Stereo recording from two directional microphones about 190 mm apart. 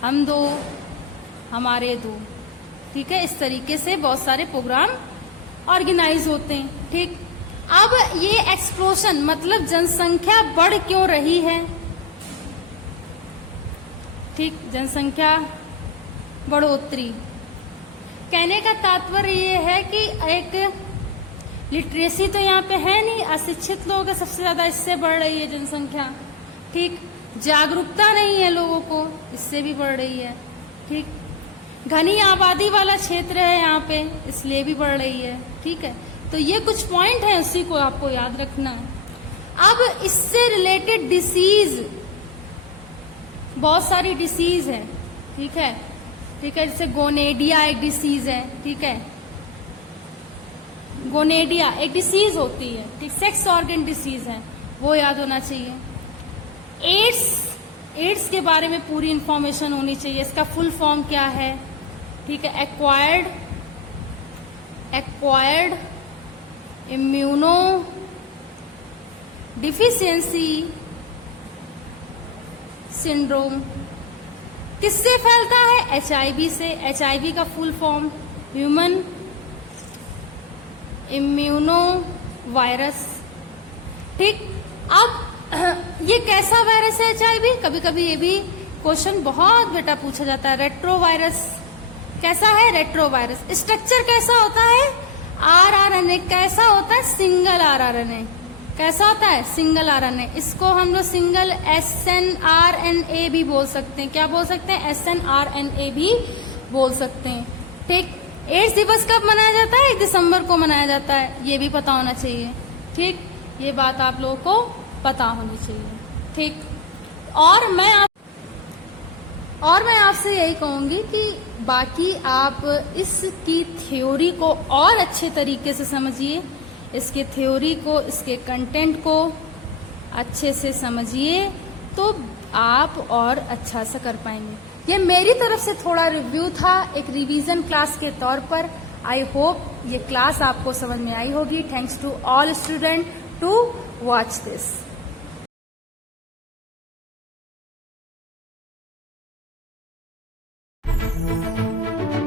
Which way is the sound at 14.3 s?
35° left (ahead or behind).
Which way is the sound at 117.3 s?
25° left (ahead or behind).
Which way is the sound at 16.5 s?
45° left (ahead or behind).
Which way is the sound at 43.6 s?
35° left (ahead or behind).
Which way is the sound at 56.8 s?
35° left (ahead or behind).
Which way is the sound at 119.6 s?
20° left (ahead or behind).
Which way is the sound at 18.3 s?
35° left (ahead or behind).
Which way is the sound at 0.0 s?
40° left (ahead or behind).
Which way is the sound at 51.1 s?
35° left (ahead or behind).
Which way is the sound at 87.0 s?
45° left (ahead or behind).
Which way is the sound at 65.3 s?
40° left (ahead or behind).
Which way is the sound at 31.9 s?
35° left (ahead or behind).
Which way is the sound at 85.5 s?
10° left (ahead or behind).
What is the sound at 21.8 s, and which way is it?
A woman's voice, 35° left (ahead or behind).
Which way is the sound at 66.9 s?
35° left (ahead or behind).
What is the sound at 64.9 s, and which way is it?
A woman's voice, 40° left (ahead or behind).